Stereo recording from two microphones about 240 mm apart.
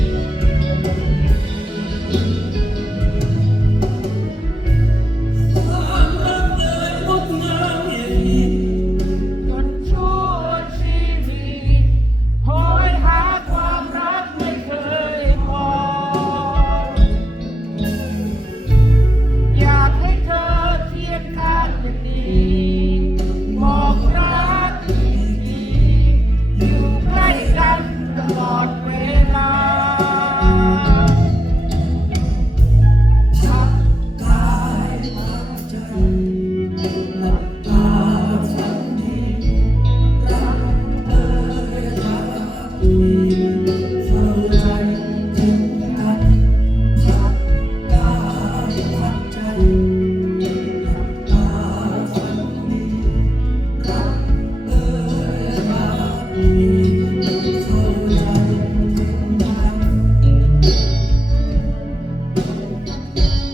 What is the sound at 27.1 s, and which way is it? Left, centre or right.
Music, right.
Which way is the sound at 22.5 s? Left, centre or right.
Centre.